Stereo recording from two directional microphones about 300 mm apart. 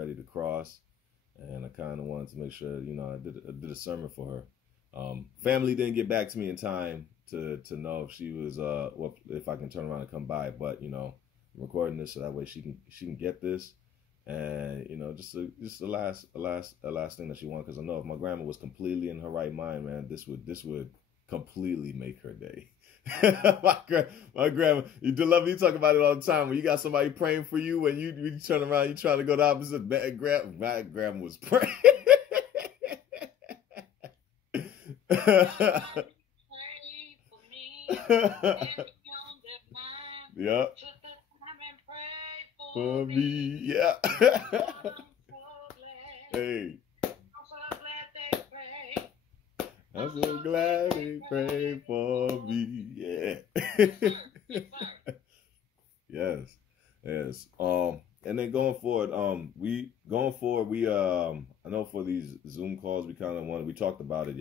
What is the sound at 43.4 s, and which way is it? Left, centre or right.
Speech, centre.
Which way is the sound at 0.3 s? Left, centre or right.
Centre.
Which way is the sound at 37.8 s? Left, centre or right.
Centre.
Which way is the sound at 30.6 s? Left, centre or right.
Right.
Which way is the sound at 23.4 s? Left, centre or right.
Centre.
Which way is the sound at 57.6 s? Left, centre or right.
Centre.